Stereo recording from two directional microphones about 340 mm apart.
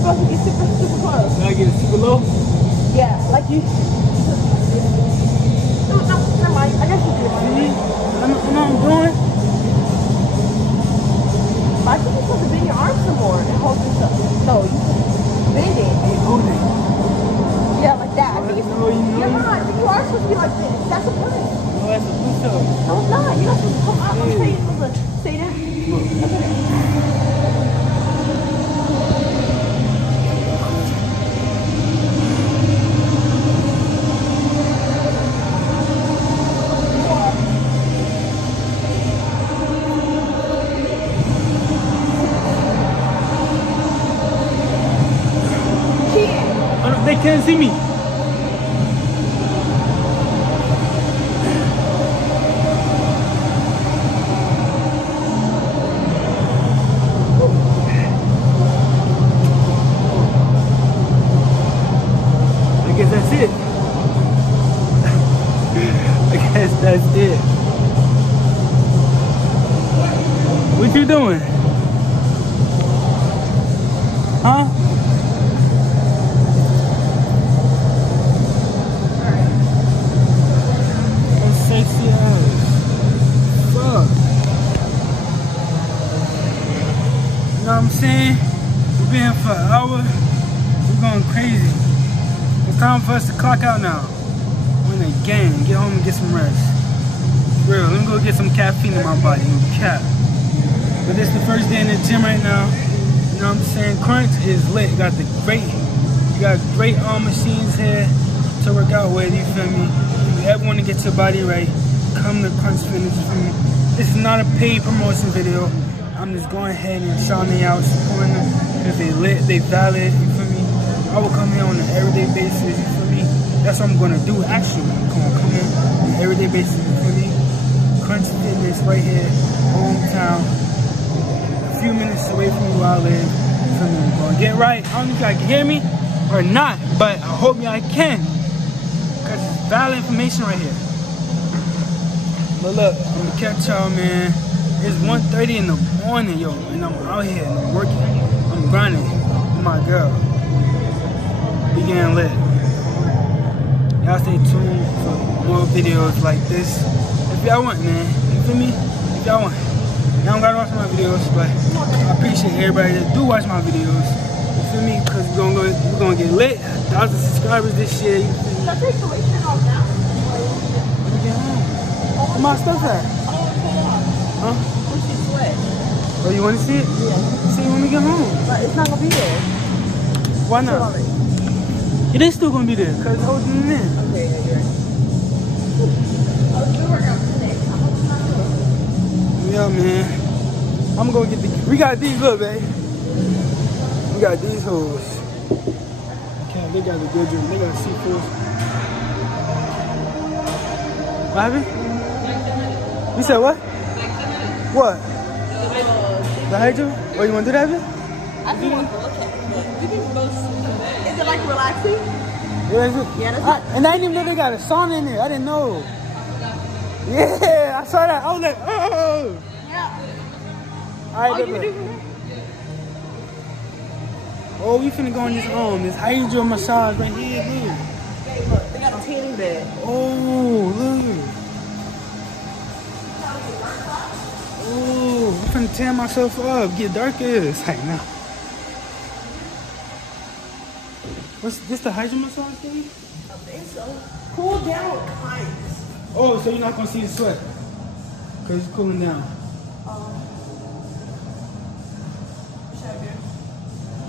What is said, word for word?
supposed to get super, super close. Can I get it super low? Yeah, like you. No, no, never mind. I guess you do. See? I know what I'm doing. I think you're supposed to bend your arm some more and hold this up. No, you bend it. Hey, hold it. Yeah, like that. I think no, you know. You're not. You are supposed to be like this. That's a push. No, that's a push up. No, it's not. You're not supposed to come up. I'm saying you're supposed to stay down. They can't see me. I guess that's it. I guess that's it. What you doing? Huh? Sexy ass. Fuck. You know what I'm saying? We've been here for an hour. We're going crazy. It's time for us to clock out now. We're in the game. Get home and get some rest. Real, let me go get some caffeine in my body. No cap. But this is the first day in the gym right now. You know what I'm saying? Crunch is lit. You got the great, you got great arm machines here to work out with. You feel me? If you ever want to get your body right, come to Crunch Fitness. This is not a paid promotion video. I'm just going ahead and shouting them out, supporting them. If they lit, they valid, you feel me? I will come here on an everyday basis, you feel me? That's what I'm gonna do actually. I'm gonna come in on an everyday basis, you feel me? Crunch Fitness right here, hometown. A few minutes away from where I live. You feel me? I'm gonna get right. I don't know if y'all can hear me or not, but I hope y'all can. Cause it's valid information right here. But look, I'm gonna catch y'all, man. It's one thirty in the morning, yo, and I'm out here and I'm working. I'm grinding with my girl. We getting lit. Y'all stay tuned for more videos like this. If y'all want, man. You feel me? If y'all want. Y'all don't gotta watch my videos, but I appreciate everybody that do watch my videos. You feel me? Because we're gonna, go, we're gonna get lit. one thousand subscribers this year. You feel me? Should I take the weight off now? Let me get home. Where my stuff at? Huh? Where's she sweat? Oh, you want to see it? Yeah. See it when we get home. But it's not going to be there. Why not? It is still going to be there because it's holding it in. Okay, yeah, you're right. I was going to work out today. Yeah, man. I'm going to go get the... We got these, look, babe. We got these hoes. Okay, they got the good drink. They got seafood. What happened? You said what? What? The hydro? Oh, you want to do that, babe? I think we can both. Is it like relaxing? Yeah, is it? Yeah, that's I, And I didn't even know they got a sauna in there. I didn't know. Yeah, I saw that. I was like, oh. Yeah. All right, oh, you do from Oh, we finna go on this um, this hydro massage right here, dude. Hey, look, they got a tanning bed. Oh, look. Oh, I'm finna tan myself up, get darker. Like, now. What's this, the hydro massage thing? I think so. Cool down with ice. Oh, so you're not gonna see the sweat? Cause it's cooling down. Um,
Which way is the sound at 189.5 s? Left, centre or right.
Centre.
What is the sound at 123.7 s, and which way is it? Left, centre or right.
Speech, centre.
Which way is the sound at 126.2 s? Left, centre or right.
Centre.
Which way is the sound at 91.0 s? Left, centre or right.
Centre.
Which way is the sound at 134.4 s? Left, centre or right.
Centre.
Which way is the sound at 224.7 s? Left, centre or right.
Centre.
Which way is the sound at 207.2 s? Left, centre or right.
Centre.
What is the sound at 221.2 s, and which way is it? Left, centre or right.
Speech, centre.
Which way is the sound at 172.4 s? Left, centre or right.
Centre.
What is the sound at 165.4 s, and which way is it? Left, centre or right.
Speech, centre.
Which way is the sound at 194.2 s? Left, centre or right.
Centre.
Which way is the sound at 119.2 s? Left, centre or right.
Centre.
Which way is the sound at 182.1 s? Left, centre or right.
Centre.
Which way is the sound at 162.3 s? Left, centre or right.
Centre.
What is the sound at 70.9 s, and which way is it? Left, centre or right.
Speech, centre.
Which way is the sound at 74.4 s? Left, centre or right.
Centre.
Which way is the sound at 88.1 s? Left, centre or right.
Centre.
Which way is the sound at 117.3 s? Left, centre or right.
Centre.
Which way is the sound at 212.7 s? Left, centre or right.
Centre.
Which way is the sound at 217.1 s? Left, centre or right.
Centre.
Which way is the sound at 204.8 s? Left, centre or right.
Centre.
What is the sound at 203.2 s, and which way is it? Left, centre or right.
Speech, centre.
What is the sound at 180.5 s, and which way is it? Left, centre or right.
Speech, centre.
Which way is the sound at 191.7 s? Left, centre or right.
Centre.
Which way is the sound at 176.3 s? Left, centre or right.
Centre.